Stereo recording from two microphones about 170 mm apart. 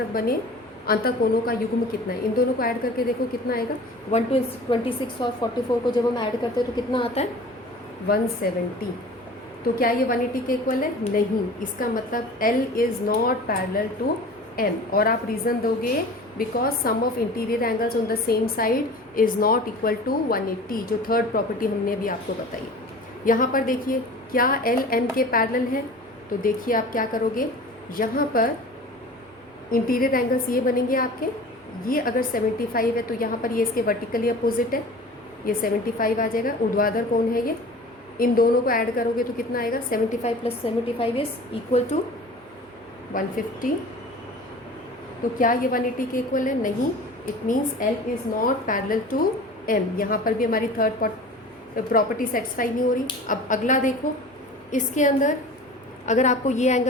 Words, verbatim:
बने अंतःकोणों का युग्म कितना है। इन दोनों को ऐड करके देखो कितना आएगा। वन ट्वेंटी सिक्स और फोर्टी फोर को जब हम ऐड करते हैं तो कितना आता है, वन सेवेंटी। तो क्या ये वन एटी के इक्वल है? नहीं। इसका मतलब L is not parallel to M। और आप रीजन दोगे because some of interior angles on the same side is not equal to one eighty, जो थर्ड प्रॉपर्टी हमने अभी आपको बताई। यहाँ पर देखिए क्या L M के पैरेलल है, तो देखिए आप क्या करोगे, यहाँ पर इंटीरियर एंगल्स ये बनेंगे आपके, ये अगर सेवेंटी फाइव है तो यहाँ पर ये इसके वर्टिकली अपोजिट है, ये सेवेंटी फाइव आ जाएगा। ऊर्ध्वाधर कोण है ये, इन दोनों को ऐड करोगे तो कितना आएगा, seventy five plus seventy five is equal to one fifty. तो क्या ये वन एटी के इक्वल है? नहीं। It means L is not parallel to M। यहाँ पर भी हमारी थर्ड प्रॉपर्टी सेटिस्फाई नहीं हो रही। अब अगला देखो, इसके अंदर अगर आपको ये एंगल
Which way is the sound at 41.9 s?
45° left (ahead or behind).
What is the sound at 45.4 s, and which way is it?
A woman's voice, 55° left (ahead or behind).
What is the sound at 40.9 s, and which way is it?
A woman's voice, 30° left (ahead or behind).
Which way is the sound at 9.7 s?
60° left (ahead or behind).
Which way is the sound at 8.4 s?
60° left (ahead or behind).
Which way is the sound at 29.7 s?
55° left (ahead or behind).